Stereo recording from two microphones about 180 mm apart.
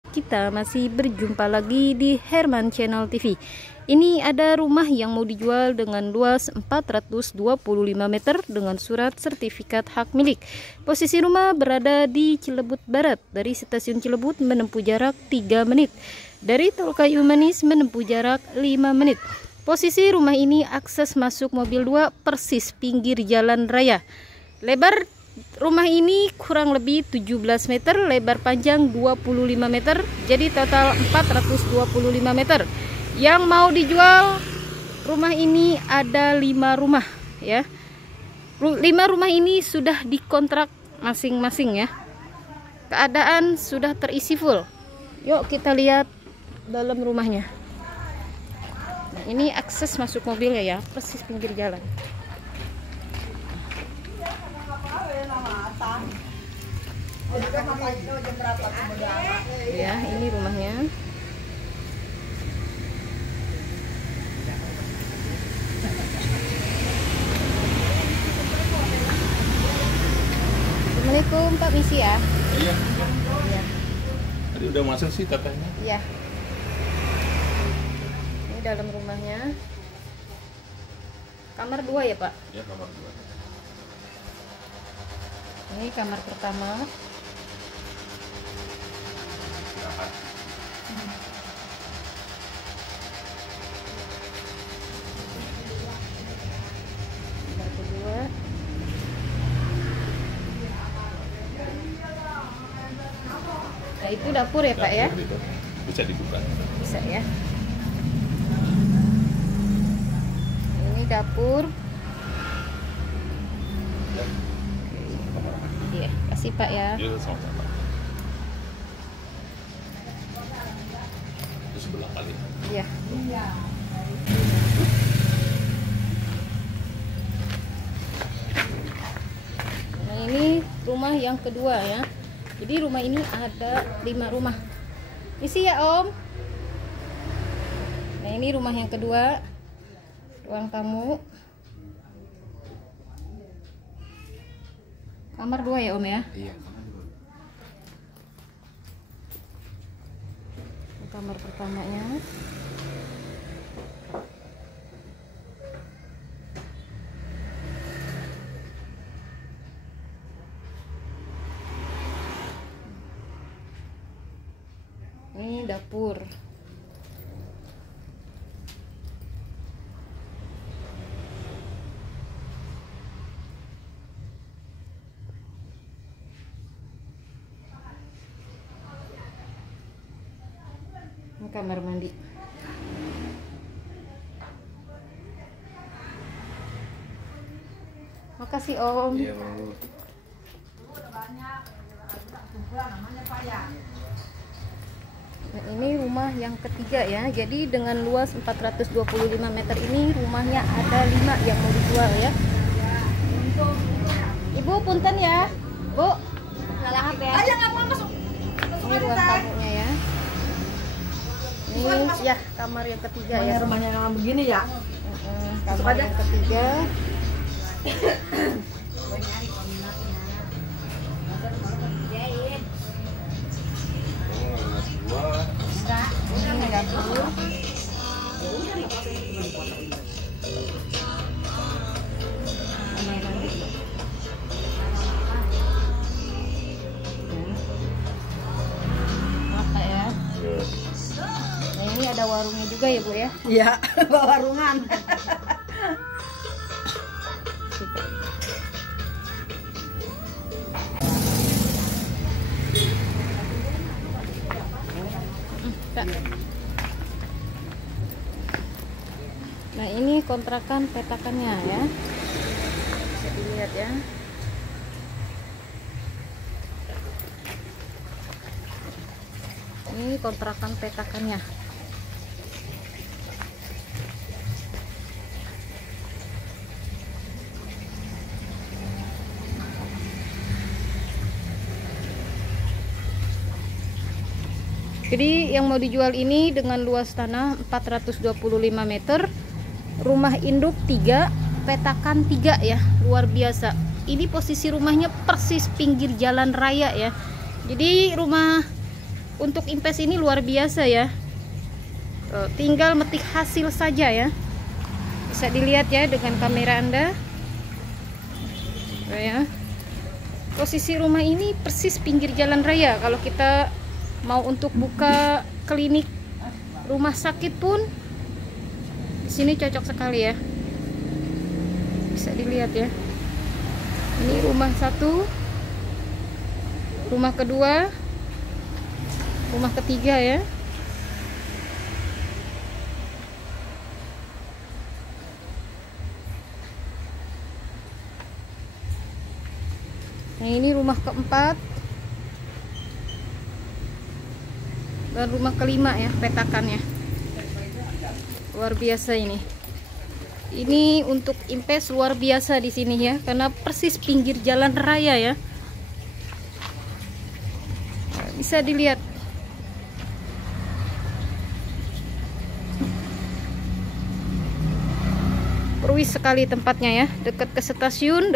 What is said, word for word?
Kita masih berjumpa lagi di Herman Channel T V. Ini ada rumah yang mau dijual dengan luas empat ratus dua puluh lima meter dengan surat sertifikat hak milik. Posisi rumah berada di Cilebut Barat. Dari stasiun Cilebut menempuh jarak tiga menit. Dari Tol Kayu Manis menempuh jarak lima menit. Posisi rumah ini akses masuk mobil dua persis pinggir jalan raya. Lebar rumah ini kurang lebih tujuh belas meter, lebar panjang dua puluh lima meter, jadi total empat ratus dua puluh lima meter. Yang mau dijual rumah ini ada lima rumah ya. lima rumah ini sudah dikontrak masing-masing ya. Keadaan sudah terisi full. Yuk kita lihat dalam rumahnya. Nah, ini akses masuk mobilnya ya, persis pinggir jalan. Ya, ini rumahnya. Assalamualaikum Pak, misi ya. Iya. Iya. Tadi udah masuk sih katanya. Iya. Ini dalam rumahnya. Kamar dua ya Pak? Iya, kamar dua. Ini kamar pertama. Kamar kedua. Nah, itu dapur ya Pak ya? Bisa dibuka. Bisa ya. Ini dapur. Iya, kasih Pak ya. Iya, sama-sama. Itu sebelah kali. Iya. Nah, ini rumah yang kedua ya. Jadi rumah ini ada lima rumah. Isi ya Om. Nah, ini rumah yang kedua. Ruang tamu. Kamar dua ya Om ya? Iya, kamar dua. Kamar pertamanya. Ini dapur. Kamar mandi. Makasih Om. Iya, Nah, ini rumah yang ketiga ya. Jadi dengan luas empat ratus dua puluh lima meter ini rumahnya ada lima yang mau dijual ya. Ibu punten ya, Bu. Ngalahap ya. Ayo nggak mau masuk. Ini ruang tamunya ya. Ini ya kamar yang ketiga ya. Rumahnya yang begini ya. Kamar yang ketiga. Ini dapur. Mata ya. Nah, ini ada warungnya juga ya Bu ya? Iya, warungan. Nah, ini kontrakan petakannya ya, bisa dilihat ya. Ini kontrakan petakannya. Jadi yang mau dijual ini dengan luas tanah empat ratus dua puluh lima meter, rumah induk tiga, petakan tiga ya, luar biasa. Ini posisi rumahnya persis pinggir jalan raya ya. Jadi rumah untuk Impes ini luar biasa ya. Tinggal metik hasil saja ya. Bisa dilihat ya dengan kamera Anda. Ya. Posisi rumah ini persis pinggir jalan raya. Kalau kita mau untuk buka klinik rumah sakit pun di sini cocok sekali ya. Bisa dilihat ya. Ini rumah satu, rumah kedua, rumah ketiga ya. Nah, ini rumah keempat dan rumah kelima ya, petakannya luar biasa ini. Ini untuk Impes luar biasa di sini ya, karena persis pinggir jalan raya ya. Bisa dilihat. Perwis sekali tempatnya ya, dekat ke stasiun.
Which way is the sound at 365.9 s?
5° left (ahead or behind).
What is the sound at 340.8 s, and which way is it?
Speech, 15° left (ahead or behind).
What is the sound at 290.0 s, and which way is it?
Speech, 15° right (ahead or behind).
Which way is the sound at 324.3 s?
Centre (ahead or behind).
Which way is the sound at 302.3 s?
Centre (ahead or behind).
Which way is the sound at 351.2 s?
10° right (ahead or behind).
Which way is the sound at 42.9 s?
5° right (ahead or behind).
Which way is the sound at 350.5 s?
5° left (ahead or behind).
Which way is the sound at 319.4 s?
5° right (ahead or behind).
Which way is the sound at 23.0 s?
5° left (ahead or behind).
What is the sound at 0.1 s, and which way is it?
Speech, 10° left (ahead or behind).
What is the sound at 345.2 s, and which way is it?
Speech, 10° left (ahead or behind).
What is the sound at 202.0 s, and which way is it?
Speech, 20° left (ahead or behind).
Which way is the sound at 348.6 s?
10° left (ahead or behind).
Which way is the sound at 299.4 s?
Centre (ahead or behind).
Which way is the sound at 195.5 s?
15° left (ahead or behind).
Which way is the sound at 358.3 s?
10° left (ahead or behind).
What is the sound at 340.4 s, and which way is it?
Speech, 25° left (ahead or behind).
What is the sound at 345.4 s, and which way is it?
Speech, 5° left (ahead or behind).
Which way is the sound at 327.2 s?
Centre (ahead or behind).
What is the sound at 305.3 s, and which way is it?
A woman's voice, 5° left (ahead or behind).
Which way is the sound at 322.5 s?
Centre (ahead or behind).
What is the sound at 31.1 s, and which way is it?
Speech, 15° right (ahead or behind).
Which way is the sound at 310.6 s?
5° right (ahead or behind).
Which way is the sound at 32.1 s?
Centre (ahead or behind).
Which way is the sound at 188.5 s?
15° left (ahead or behind).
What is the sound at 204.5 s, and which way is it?
Speech, 20° left (ahead or behind).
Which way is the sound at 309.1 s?
Centre (ahead or behind).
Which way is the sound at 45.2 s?
20° right (ahead or behind).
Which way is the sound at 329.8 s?
Centre (ahead or behind).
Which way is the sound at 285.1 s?
10° left (ahead or behind).